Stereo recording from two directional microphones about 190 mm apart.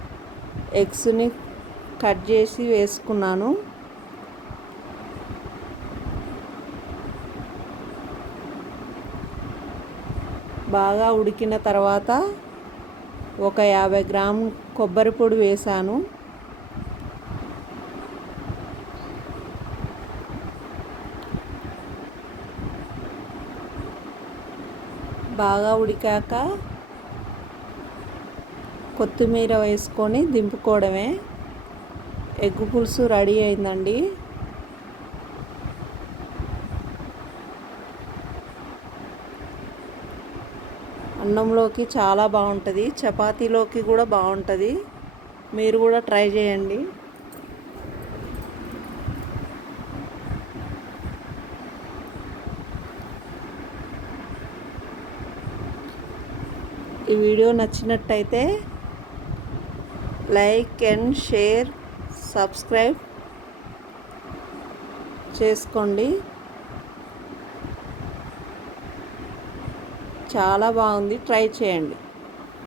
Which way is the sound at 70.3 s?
30° right (ahead or behind).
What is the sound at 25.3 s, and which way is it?
Speech, 25° right (ahead or behind).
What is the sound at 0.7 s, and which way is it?
Speech, 25° right (ahead or behind).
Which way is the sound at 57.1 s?
25° right (ahead or behind).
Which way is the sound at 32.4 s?
25° right (ahead or behind).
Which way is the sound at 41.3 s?
20° right (ahead or behind).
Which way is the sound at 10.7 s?
30° right (ahead or behind).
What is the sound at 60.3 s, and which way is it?
Speech, 45° right (ahead or behind).